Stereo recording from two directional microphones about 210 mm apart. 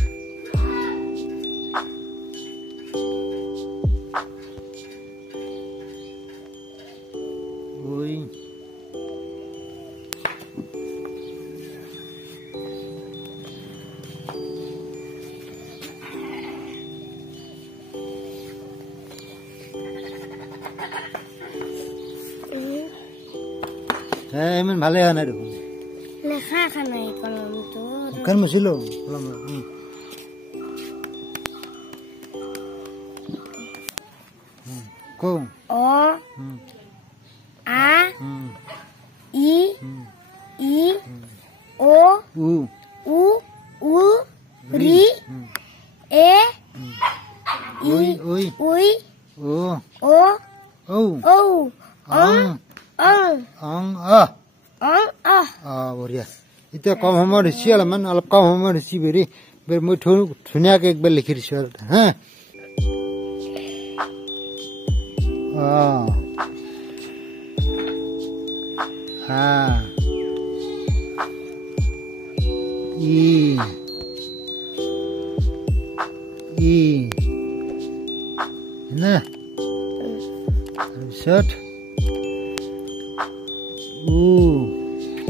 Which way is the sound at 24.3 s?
5° left (ahead or behind).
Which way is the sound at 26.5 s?
55° left (ahead or behind).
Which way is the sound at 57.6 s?
5° left (ahead or behind).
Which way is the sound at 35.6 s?
50° left (ahead or behind).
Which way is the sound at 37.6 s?
50° left (ahead or behind).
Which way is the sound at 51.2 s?
50° left (ahead or behind).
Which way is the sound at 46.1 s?
50° left (ahead or behind).